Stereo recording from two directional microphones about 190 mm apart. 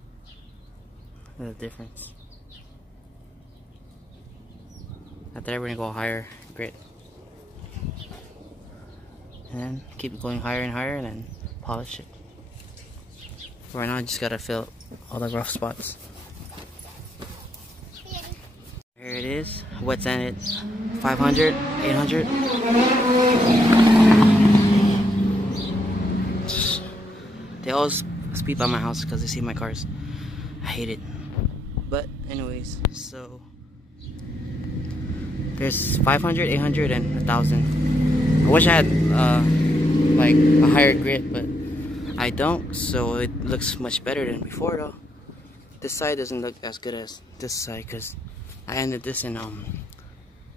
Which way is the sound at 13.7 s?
10° left (ahead or behind).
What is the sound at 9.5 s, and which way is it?
Speech, 5° left (ahead or behind).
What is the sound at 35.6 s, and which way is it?
Speech, 10° left (ahead or behind).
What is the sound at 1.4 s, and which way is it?
Speech, 5° left (ahead or behind).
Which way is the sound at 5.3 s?
5° left (ahead or behind).